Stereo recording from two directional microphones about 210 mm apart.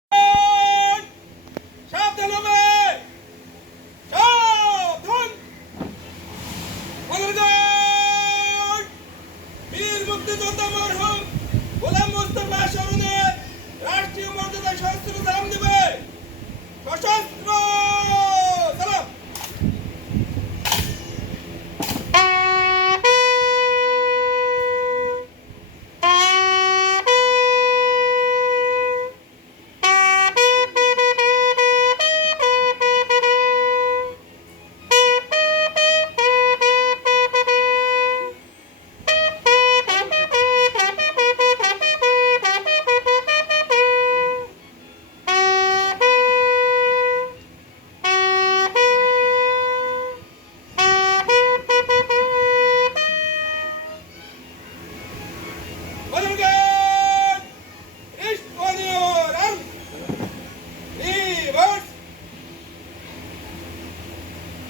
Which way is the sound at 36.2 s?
35° right (ahead or behind).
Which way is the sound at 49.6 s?
20° right (ahead or behind).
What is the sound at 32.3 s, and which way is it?
Music, 35° right (ahead or behind).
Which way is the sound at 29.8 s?
35° right (ahead or behind).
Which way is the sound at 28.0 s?
35° right (ahead or behind).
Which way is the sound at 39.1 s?
35° right (ahead or behind).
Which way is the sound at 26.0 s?
35° right (ahead or behind).